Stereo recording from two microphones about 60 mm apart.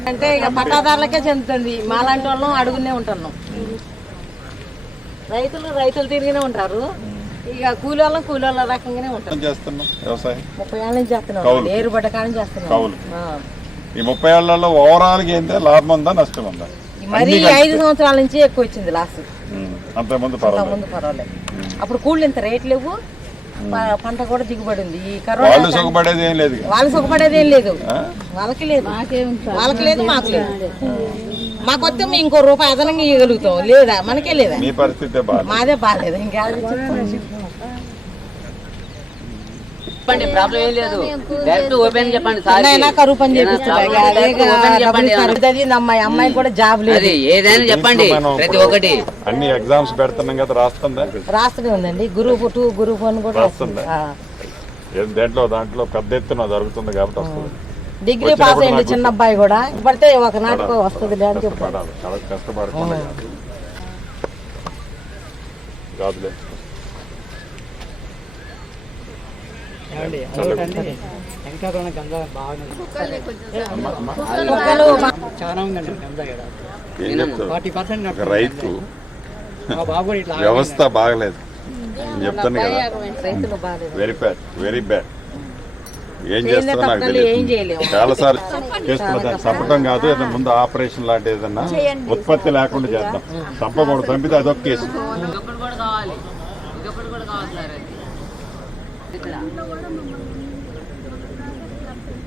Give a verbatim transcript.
అంటే ఇక పట్టాదారులకే చెందుతుంది. మాలాంటి వాళ్ళం అడుగునే ఉంటున్నాం. రైతులు రైతులు తిరిగినే ఉంటారు. ఇక కూలి వాళ్ళం కూలి వాళ్ళ రకంగానే ఉంటాం. ముప్పై ఏళ్ళ నుంచి చేస్తున్నాం. ఏరుబడ్డ కానీ చేస్తున్నాం. ఈ ముప్పై ఏళ్లలో ఓవరాల్ గా ఏంటంటే లాభం ఉందా నష్టం ఉందా? మరి ఐదు సంవత్సరాల నుంచి ఎక్కువ వచ్చింది లాస్. అంతకుముందు ముందు పర్వాలేదు. అప్పుడు కూళ్ళు ఇంత రేట్ లేవు, పంట కూడా దిగుబడి ఉంది. ఈ కరోనా వాళ్ళు సుఖపడేది ఏం లేదు. వాళ్ళు సుఖపడేది ఏం లేదు. వాళ్ళకి లేదు, వాళ్ళకి లేదు, మాకు లేదు. మాకు వస్తే మేము ఇంకో రూపాయి అదనంగా ఇవ్వగలుగుతాం. లేదా మనకే లేదా. మీ పరిస్థితి మాదే బాగాలేదు. ఇంకా ప్రాబ్లం ఏం లేదు. డైరెక్ట్ ఓపెన్ చెప్పండి. కరువు పని చేపిస్తుంది. అమ్మాయి కూడా జాబ్ లేదు. ఏదైనా చెప్పండి. ప్రతి ఒక్కటి అన్ని ఎగ్జామ్స్ పెడుతున్నాం కదా, రాస్తుందా? రాస్తూనే ఉందండి. గ్రూప్ టూ గ్రూప్ వన్ కూడా రాస్తుంది. దాంట్లో దాంట్లో పెద్ద ఎత్తున జరుగుతుంది కాబట్టి వస్తుంది. డిగ్రీ పాస్ అయ్యింది చిన్న అబ్బాయి కూడా. పడితే ఒక నాటికి వస్తుంది అని చెప్పాడు. కష్టపడకుండా కాదులే. రైతు వ్యవస్థ బాగలేదు చెప్తాను కదా. Very bad, very bad. ఏం చేస్తారో నాకు తెలియదు. చాలా సార్లు చేస్తున్నా. చంపటం కాదు, ఏదైనా ముందు ఆపరేషన్ లాంటి ఏదన్నా ఉత్పత్తి లేకుండా చేద్దాం. చంపకూడదు, చంపితే అదొక కేసు.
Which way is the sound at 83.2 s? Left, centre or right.
Centre.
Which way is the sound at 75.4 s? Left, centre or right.
Centre.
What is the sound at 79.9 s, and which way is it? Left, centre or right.
Speech, right.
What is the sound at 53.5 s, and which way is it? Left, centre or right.
A man's voice, centre.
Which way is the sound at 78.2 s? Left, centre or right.
Centre.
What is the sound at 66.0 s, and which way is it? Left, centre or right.
Speech, centre.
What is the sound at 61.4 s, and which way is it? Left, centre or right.
Speech, centre.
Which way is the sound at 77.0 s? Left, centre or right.
Centre.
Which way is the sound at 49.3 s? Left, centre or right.
Centre.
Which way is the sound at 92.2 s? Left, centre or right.
Centre.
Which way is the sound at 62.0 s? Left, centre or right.
Centre.